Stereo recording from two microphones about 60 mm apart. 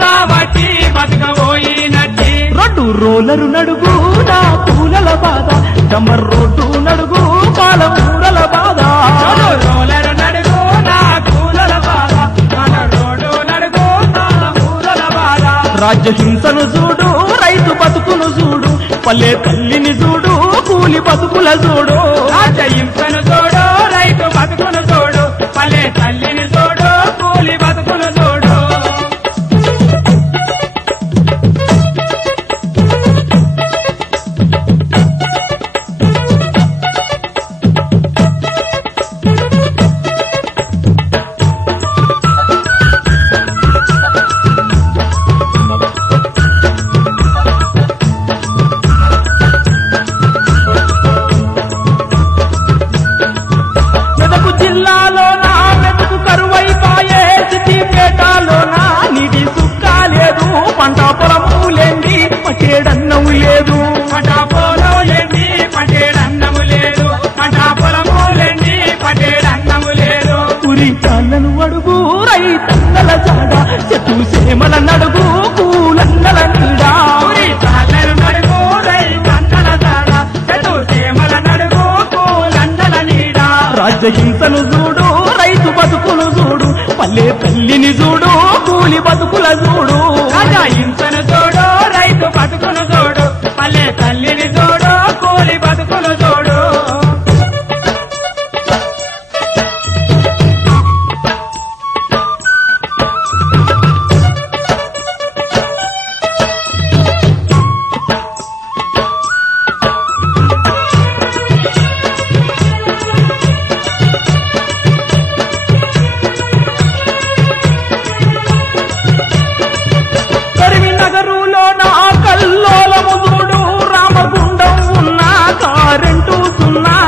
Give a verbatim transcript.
వట్టి బతకబోయినట్టి road roller నడుగు నా పూలల బాధ డమ్మర్ రోడ్డు నడుగు పాల ఊరల బాధ రోలరు నడుగు నా పూలల బాధ మన రోడ్డు నడుగు పాల ఊరల బాధ రాజ్యహింసను చూడు రైతు బతుకును చూడు పల్లె తల్లిని చూడు కూలి బతుకుల చూడు రాజ్యహింసను చూడు రైతు బతుకును చూడు పల్లె తల్లిని చూడు కూలి బతుకును చూడు పంట పొలములేంది పటేడన్నము లేదు పంట పొలములేంది పటేడన్నము లేదు పంట పొలములేంది పటేడన్నము లేదు ఉరి కాళ్ళను అడుగు రైతన్నల జాడ చెట్టు సేమల నడుగు కూలన్నల నీడ ఉరి కాళ్ళను నడుగు రైతన్నల జాడ చెట్టు సేమల నడుగు కూలన్నల నీడ రాజ్యహింసను చూడు రైతు బతుకును చూడు పల్లె తల్లిని చూడు కూలి బతుకుల చూడు రాజ్యహింసను చూడు రైతు బతుకును చూడు పల్లె తల్లిని చూడు కూలి బతుకులు చూడు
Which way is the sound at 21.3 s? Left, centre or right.
Left.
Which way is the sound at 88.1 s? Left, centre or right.
Left.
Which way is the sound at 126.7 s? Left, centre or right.
Left.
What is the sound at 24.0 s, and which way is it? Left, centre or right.
Music, left.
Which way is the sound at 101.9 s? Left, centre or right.
Left.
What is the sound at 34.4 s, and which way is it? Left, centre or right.
Music, left.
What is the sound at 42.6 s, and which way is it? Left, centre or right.
Music, left.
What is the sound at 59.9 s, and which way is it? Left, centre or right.
Music, left.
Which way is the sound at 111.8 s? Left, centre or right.
Centre.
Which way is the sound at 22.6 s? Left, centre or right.
Left.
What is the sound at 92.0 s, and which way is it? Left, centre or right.
Music, left.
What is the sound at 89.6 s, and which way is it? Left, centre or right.
Music, left.